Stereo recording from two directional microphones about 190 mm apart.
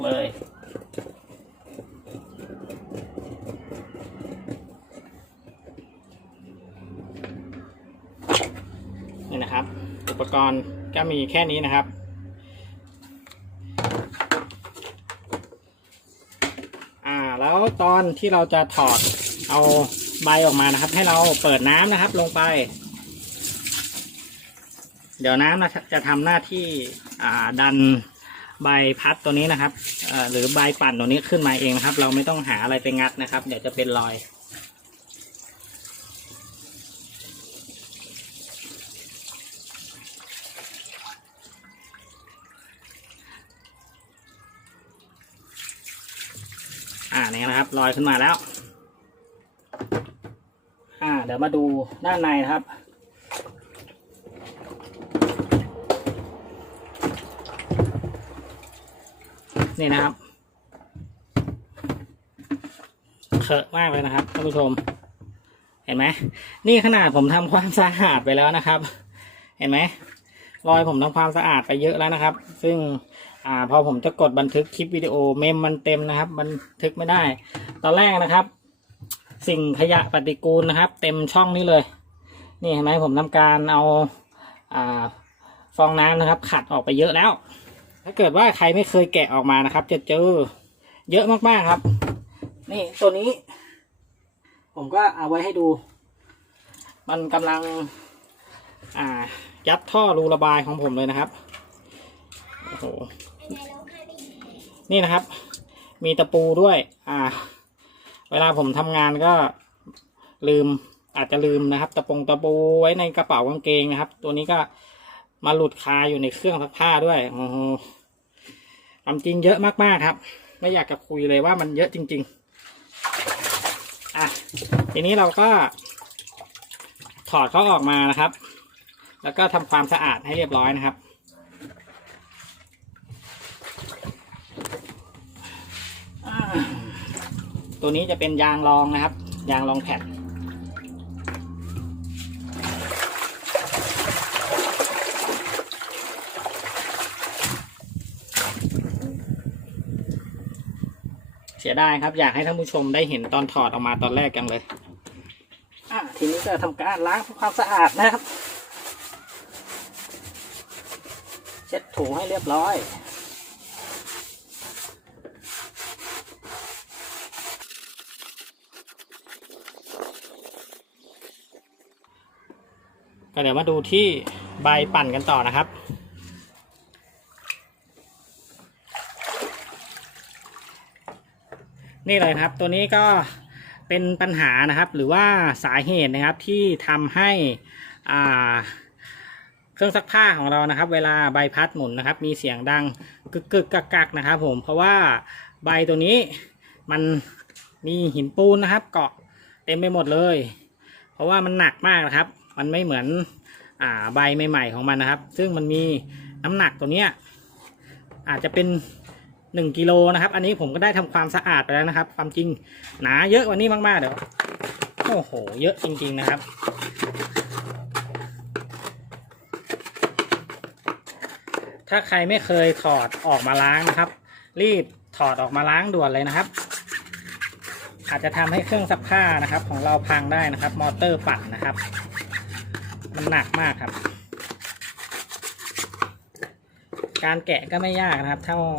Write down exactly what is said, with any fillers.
เลยนี่นะครับอุปกรณ์ก็มีแค่นี้นะครับอ่าแล้วตอนที่เราจะถอดเอาใบออกมานะครับให้เราเปิดน้ำนะครับลงไปเดี๋ยวน้ำนะจะทำหน้าที่อ่าดันใบพัดตัวนี้นะครับหรือใบปั่นตัวนี้ขึ้นมาเองนะครับเราไม่ต้องหาอะไรไปงัดนะครับเดี๋ยวจะเป็นรอยอ่านี่นะครับลอยขึ้นมาแล้วอ่าเดี๋ยวมาดูด้านในนะครับนี่นะครับเขอะมากเลยนะครับท่านผู้ชมเห็นไหมนี่ขนาดผมทำความสะอาดไปแล้วนะครับเห็นไหมรอยผมทำความสะอาดไปเยอะแล้วนะครับซึ่งอ่าพอผมจะกดบันทึกคลิปวิดีโอเมมมันเต็มนะครับบันทึกไม่ได้ตอนแรกนะครับสิ่งขยะปฏิกูลนะครับเต็มช่องนี้เลยนี่เห็นไหมผมทำการเอาอ่าฟองน้ำนะครับขัดออกไปเยอะแล้วถ้าเกิดว่าใครไม่เคยแกะออกมานะครับจะเจอเยอะมากๆครับนี่ตัวนี้ผมก็เอาไว้ให้ดูมันกำลังอ่ายัดท่อรูระบายของผมเลยนะครับโอ้โหนี่นะครับมีตะปูด้วยอ่าเวลาผมทำงานก็ลืมอาจจะลืมนะครับตะปงตะปูไว้ในกระเป๋ากางเกงนะครับตัวนี้ก็มาหลุดคาอยู่ในเครื่องซักผ้าด้วยโอ้โหความจริงเยอะมากๆครับไม่อยากจะคุยเลยว่ามันเยอะจริงๆอ่ะทีนี้เราก็ถอดเขาออกมานะครับแล้วก็ทำความสะอาดให้เรียบร้อยนะครับตัวนี้จะเป็นยางรองนะครับยางรองแผ่นเสียดายครับอยากให้ท่านผู้ชมได้เห็นตอนถอดออกมาตอนแรกกันเลยอ่ะทีนี้จะทำการล้างความสะอาดนะครับเช็ดถูให้เรียบร้อยก็เดี๋ยวมาดูที่ใบปั่นกันต่อนะครับนี่เลยครับตัวนี้ก็เป็นปัญหานะครับหรือว่าสาเหตุนะครับที่ทำให้อ่าเครื่องซักผ้าของเรานะครับเวลาใบพัดหมุนนะครับมีเสียงดังกึกกึกกักกักนะครับผมเพราะว่าใบตัวนี้มันมีหินปูนนะครับเกาะเต็มไปหมดเลยเพราะว่ามันหนักมากนะครับมันไม่เหมือนอ่าใบใหม่ๆของมันนะครับซึ่งมันมีน้ำหนักตัวเนี้ยอาจจะเป็นหนึ่งกิโลนะครับอันนี้ผมก็ได้ทำความสะอาดไปแล้วนะครับความจริงหนาเยอะกว่านี้มากๆเดี๋ยวโอ้โหเยอะจริงๆนะครับถ้าใครไม่เคยถอดออกมาล้างนะครับรีบถอดออกมาล้างด่วนเลยนะครับอาจจะทำให้เครื่องซักผ้านะครับของเราพังได้นะครับมอเตอร์ปั่นนะครับมันหนักมากครับการแกะก็ไม่ยากนะครับเท่า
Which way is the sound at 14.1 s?
30° left (ahead or behind).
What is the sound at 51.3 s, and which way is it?
Speech, 5° left (ahead or behind).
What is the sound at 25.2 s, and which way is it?
Speech, 55° left (ahead or behind).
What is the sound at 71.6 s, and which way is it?
Speech, 30° left (ahead or behind).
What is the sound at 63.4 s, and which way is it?
Speech, 40° left (ahead or behind).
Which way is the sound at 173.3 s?
35° left (ahead or behind).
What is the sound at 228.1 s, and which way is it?
Speech, 55° left (ahead or behind).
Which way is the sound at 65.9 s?
35° left (ahead or behind).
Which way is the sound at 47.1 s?
50° left (ahead or behind).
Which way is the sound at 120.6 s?
55° left (ahead or behind).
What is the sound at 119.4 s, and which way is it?
Speech, 40° left (ahead or behind).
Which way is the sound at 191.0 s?
55° left (ahead or behind).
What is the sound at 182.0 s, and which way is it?
Speech, 50° left (ahead or behind).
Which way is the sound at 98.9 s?
40° left (ahead or behind).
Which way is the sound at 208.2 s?
55° left (ahead or behind).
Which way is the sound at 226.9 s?
5° right (ahead or behind).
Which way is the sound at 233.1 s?
55° left (ahead or behind).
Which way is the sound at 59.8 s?
55° left (ahead or behind).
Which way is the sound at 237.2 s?
60° left (ahead or behind).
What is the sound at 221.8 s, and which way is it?
Speech, 55° left (ahead or behind).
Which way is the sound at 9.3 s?
40° left (ahead or behind).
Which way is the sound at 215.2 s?
50° left (ahead or behind).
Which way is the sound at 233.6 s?
55° left (ahead or behind).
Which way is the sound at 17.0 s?
55° left (ahead or behind).